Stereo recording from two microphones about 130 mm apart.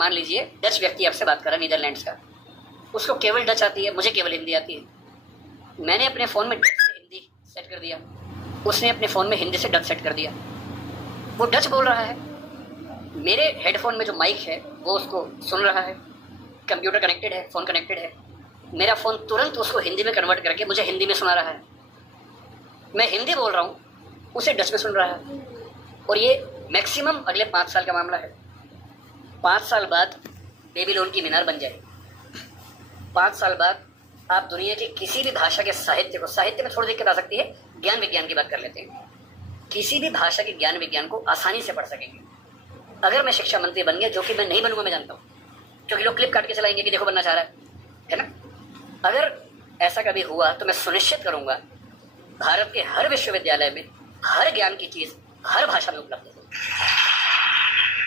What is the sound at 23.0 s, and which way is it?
A woman's voice, 5° left (ahead or behind).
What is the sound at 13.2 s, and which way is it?
A woman's voice, 5° left (ahead or behind).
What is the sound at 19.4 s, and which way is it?
A woman's voice, 5° left (ahead or behind).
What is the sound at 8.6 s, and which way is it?
A woman's voice, 5° left (ahead or behind).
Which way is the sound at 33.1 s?
25° right (ahead or behind).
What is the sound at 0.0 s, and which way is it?
A woman's voice, 5° left (ahead or behind).